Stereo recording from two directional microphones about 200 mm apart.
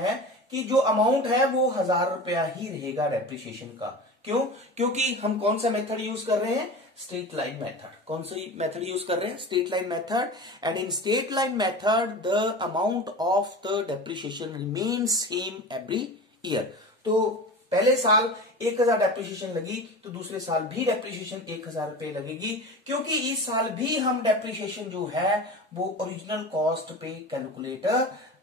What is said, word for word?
है कि जो अमाउंट है वो हजार रुपया ही रहेगा डेप्रिसिएशन का। क्यों? क्योंकि हम कौन सा मेथड यूज कर रहे हैं? Straight line method. कौन सी मेथड यूज कर रहे हैं? Straight line method. And in straight line method the amount of the depreciation remains same every year. तो पहले साल एक हजार डेप्रिसिएशन लगी तो दूसरे साल भी डेप्रिसिएशन एक हजार रुपए लगेगी, क्योंकि इस साल भी हम डेप्रिसिएशन जो है वो ओरिजिनल कॉस्ट पे कैलकुलेट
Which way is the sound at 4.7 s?
35° right (ahead or behind).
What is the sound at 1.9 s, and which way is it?
Speech, 20° right (ahead or behind).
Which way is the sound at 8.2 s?
30° right (ahead or behind).